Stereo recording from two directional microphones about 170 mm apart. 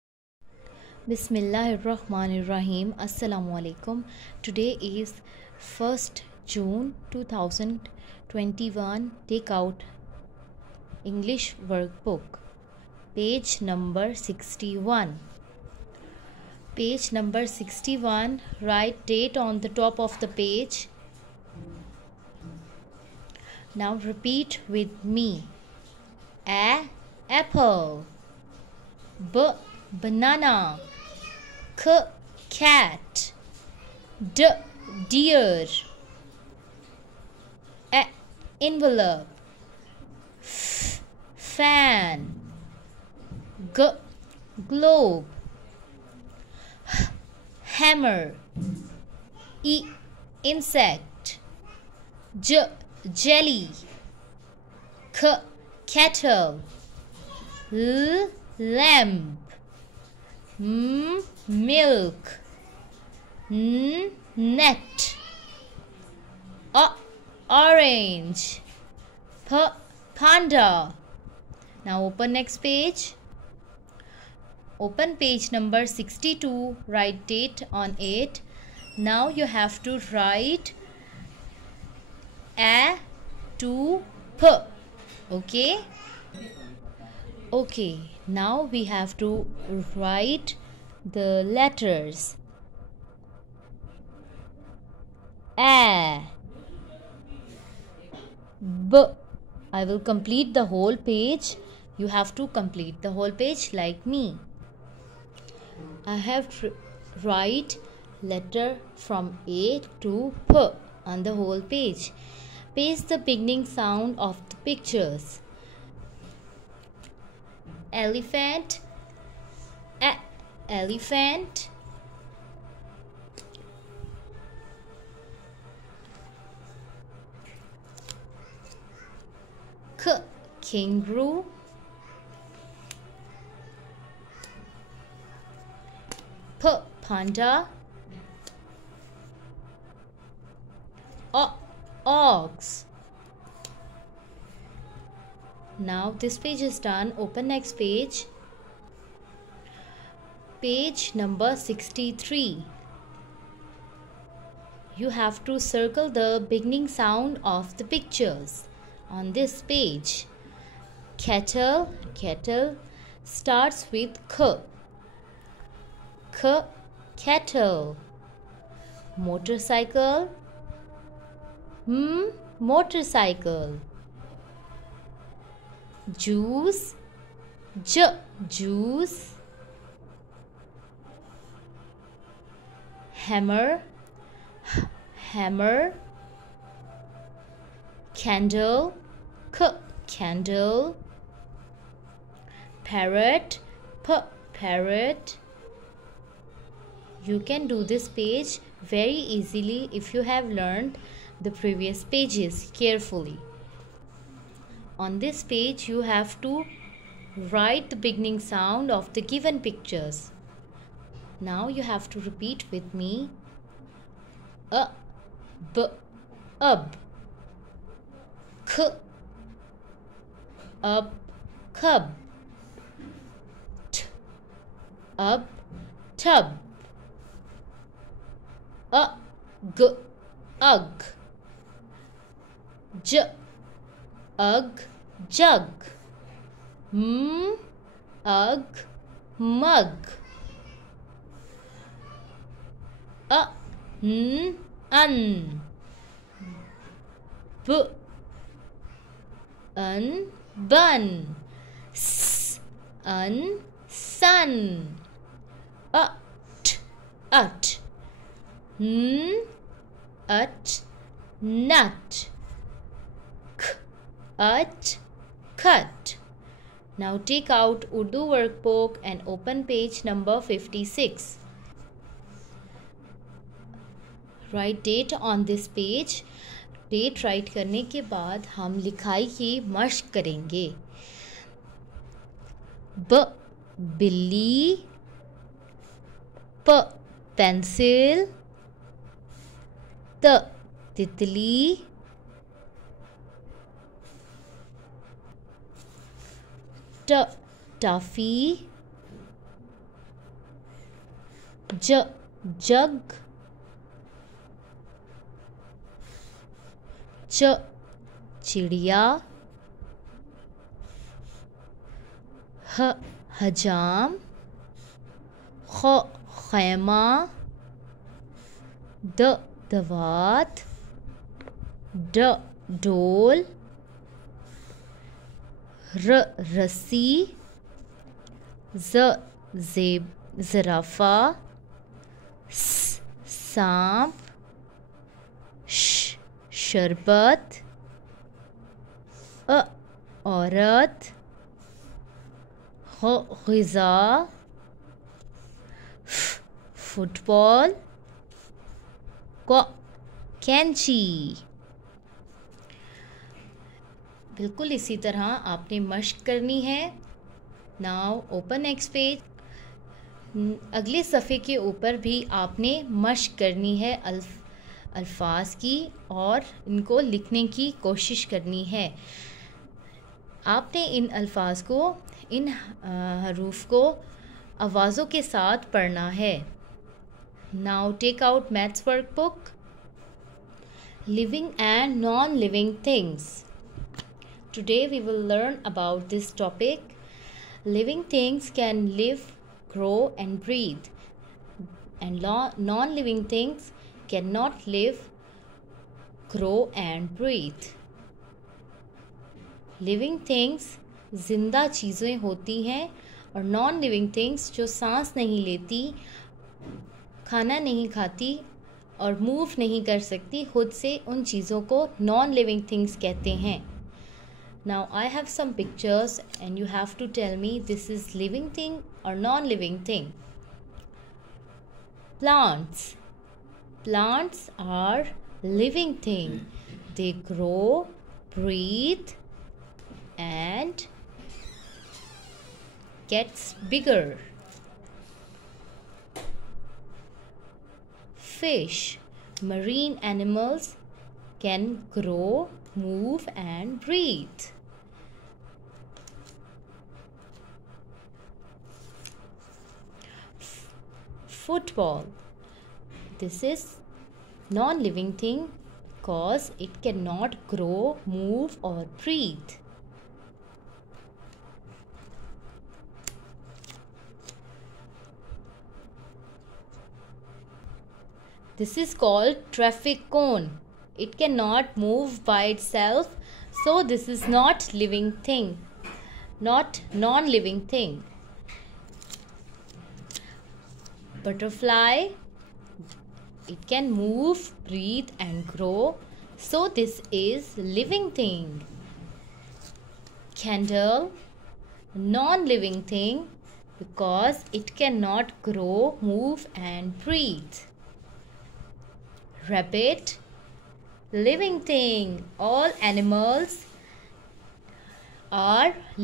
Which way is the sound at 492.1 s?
40° right (ahead or behind).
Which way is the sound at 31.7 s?
40° right (ahead or behind).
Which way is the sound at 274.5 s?
40° right (ahead or behind).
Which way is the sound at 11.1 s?
40° right (ahead or behind).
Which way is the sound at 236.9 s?
30° right (ahead or behind).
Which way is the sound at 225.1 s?
35° right (ahead or behind).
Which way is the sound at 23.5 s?
40° right (ahead or behind).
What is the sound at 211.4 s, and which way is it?
Speech, 40° right (ahead or behind).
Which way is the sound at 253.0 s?
40° right (ahead or behind).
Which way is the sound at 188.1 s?
40° right (ahead or behind).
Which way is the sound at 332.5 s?
55° right (ahead or behind).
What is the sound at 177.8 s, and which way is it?
A woman's voice, 35° right (ahead or behind).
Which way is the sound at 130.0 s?
45° right (ahead or behind).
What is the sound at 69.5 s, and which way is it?
A woman's voice, 45° right (ahead or behind).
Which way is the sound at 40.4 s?
35° right (ahead or behind).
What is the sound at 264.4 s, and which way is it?
A woman's voice, 45° right (ahead or behind).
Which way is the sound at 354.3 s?
45° right (ahead or behind).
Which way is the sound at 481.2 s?
40° right (ahead or behind).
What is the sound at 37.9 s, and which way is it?
A woman's voice, 40° right (ahead or behind).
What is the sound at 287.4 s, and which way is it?
A woman's voice, 50° right (ahead or behind).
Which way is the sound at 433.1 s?
45° right (ahead or behind).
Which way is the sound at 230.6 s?
35° right (ahead or behind).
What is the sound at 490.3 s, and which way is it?
Speech, 40° right (ahead or behind).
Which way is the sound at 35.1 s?
40° right (ahead or behind).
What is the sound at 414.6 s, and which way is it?
A woman's voice, 40° right (ahead or behind).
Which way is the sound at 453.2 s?
35° right (ahead or behind).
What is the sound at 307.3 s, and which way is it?
A woman's voice, 45° right (ahead or behind).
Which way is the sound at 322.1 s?
50° right (ahead or behind).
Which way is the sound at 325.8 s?
55° right (ahead or behind).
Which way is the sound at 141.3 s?
40° right (ahead or behind).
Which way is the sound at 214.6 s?
35° right (ahead or behind).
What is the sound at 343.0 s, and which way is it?
Speech, 60° right (ahead or behind).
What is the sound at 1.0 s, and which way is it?
Speech, 40° right (ahead or behind).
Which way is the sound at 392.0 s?
35° right (ahead or behind).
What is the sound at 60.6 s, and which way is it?
Speech, 35° right (ahead or behind).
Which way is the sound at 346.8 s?
60° right (ahead or behind).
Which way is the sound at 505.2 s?
45° right (ahead or behind).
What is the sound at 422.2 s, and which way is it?
A woman's voice, 40° right (ahead or behind).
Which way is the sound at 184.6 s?
35° right (ahead or behind).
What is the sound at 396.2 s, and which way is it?
A woman's voice, 35° right (ahead or behind).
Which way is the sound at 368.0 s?
50° right (ahead or behind).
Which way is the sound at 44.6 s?
45° right (ahead or behind).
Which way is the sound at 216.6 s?
35° right (ahead or behind).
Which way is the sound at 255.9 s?
40° right (ahead or behind).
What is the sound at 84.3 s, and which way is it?
A man's voice, 45° right (ahead or behind).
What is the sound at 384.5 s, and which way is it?
A woman's voice, 35° right (ahead or behind).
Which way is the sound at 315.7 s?
50° right (ahead or behind).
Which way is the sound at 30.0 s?
40° right (ahead or behind).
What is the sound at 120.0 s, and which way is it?
A woman's voice, 45° right (ahead or behind).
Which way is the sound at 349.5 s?
60° right (ahead or behind).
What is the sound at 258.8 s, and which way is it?
A woman's voice, 35° right (ahead or behind).